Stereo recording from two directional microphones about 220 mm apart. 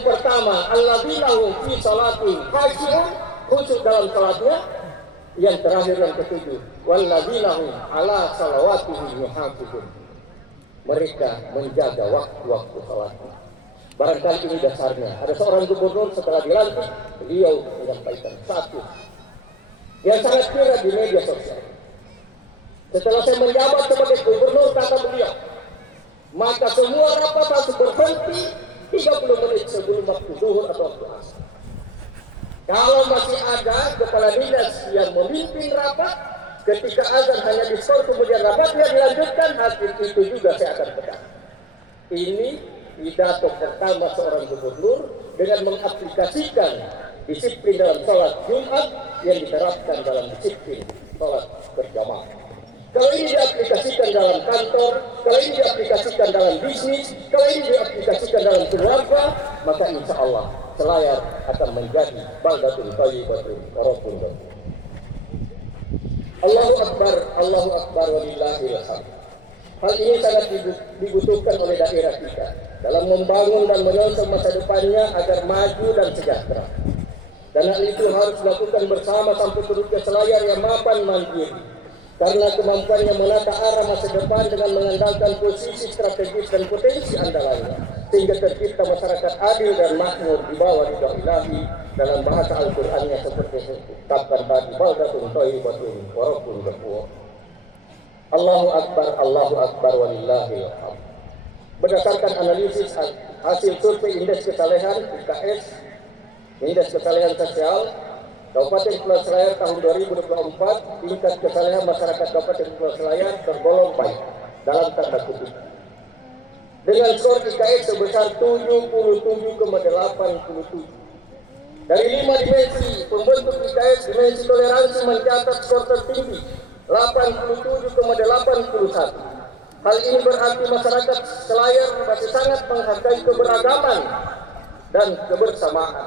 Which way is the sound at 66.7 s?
35° left (ahead or behind).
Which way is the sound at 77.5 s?
35° left (ahead or behind).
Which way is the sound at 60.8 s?
15° left (ahead or behind).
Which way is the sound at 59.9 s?
20° left (ahead or behind).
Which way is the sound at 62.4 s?
35° left (ahead or behind).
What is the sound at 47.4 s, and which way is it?
Speech, 60° left (ahead or behind).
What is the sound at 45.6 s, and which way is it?
A man's voice, 40° left (ahead or behind).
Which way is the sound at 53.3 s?
35° left (ahead or behind).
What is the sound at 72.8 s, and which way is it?
A man's voice, 40° left (ahead or behind).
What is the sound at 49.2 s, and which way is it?
A man's voice, 45° left (ahead or behind).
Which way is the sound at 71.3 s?
35° left (ahead or behind).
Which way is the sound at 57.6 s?
50° left (ahead or behind).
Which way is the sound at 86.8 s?
45° left (ahead or behind).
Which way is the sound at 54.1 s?
50° left (ahead or behind).